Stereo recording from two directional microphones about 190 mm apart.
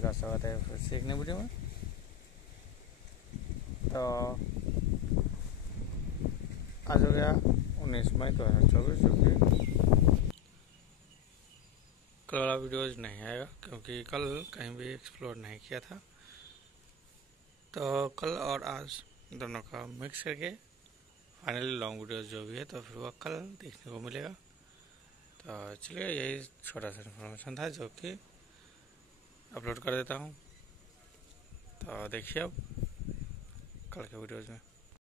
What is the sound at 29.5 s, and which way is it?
Speech, 10° left (ahead or behind).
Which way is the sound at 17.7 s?
Centre (ahead or behind).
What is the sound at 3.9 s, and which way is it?
Speech, 15° left (ahead or behind).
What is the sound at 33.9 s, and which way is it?
Speech, 5° left (ahead or behind).